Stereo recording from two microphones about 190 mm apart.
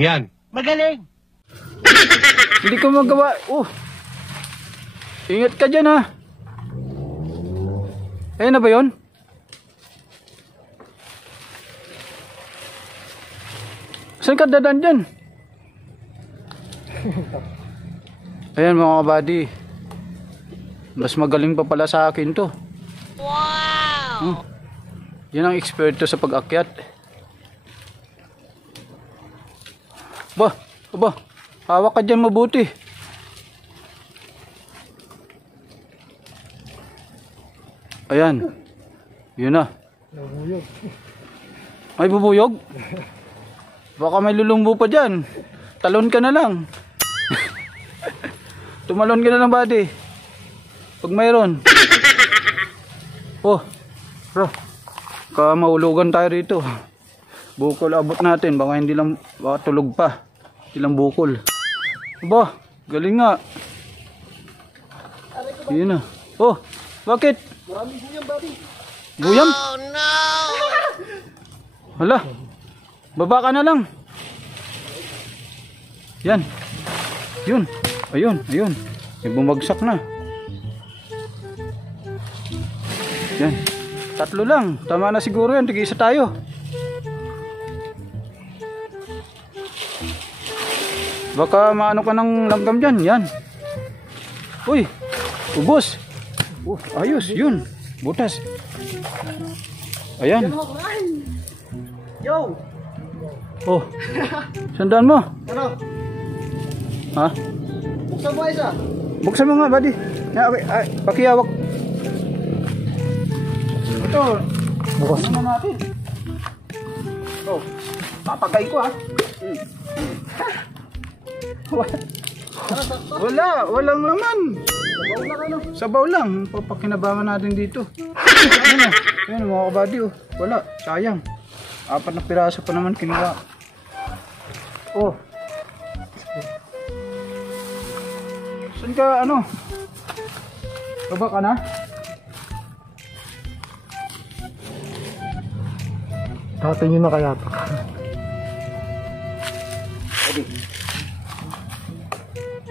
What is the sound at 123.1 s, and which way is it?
Speech, centre (ahead or behind).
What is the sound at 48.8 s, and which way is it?
Speech, centre (ahead or behind).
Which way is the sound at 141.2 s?
5° left (ahead or behind).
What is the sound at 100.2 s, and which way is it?
A man's voice, centre (ahead or behind).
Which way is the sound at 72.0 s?
Centre (ahead or behind).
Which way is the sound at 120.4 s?
15° left (ahead or behind).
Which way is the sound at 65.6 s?
Centre (ahead or behind).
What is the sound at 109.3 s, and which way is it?
Speech, 15° right (ahead or behind).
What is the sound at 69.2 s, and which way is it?
Speech, centre (ahead or behind).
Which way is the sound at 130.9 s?
5° right (ahead or behind).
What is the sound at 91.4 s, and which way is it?
A man's voice, centre (ahead or behind).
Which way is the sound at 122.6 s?
20° left (ahead or behind).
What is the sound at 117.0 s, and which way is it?
Music, 5° left (ahead or behind).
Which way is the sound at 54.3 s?
10° left (ahead or behind).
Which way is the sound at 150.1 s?
10° left (ahead or behind).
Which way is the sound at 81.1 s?
Centre (ahead or behind).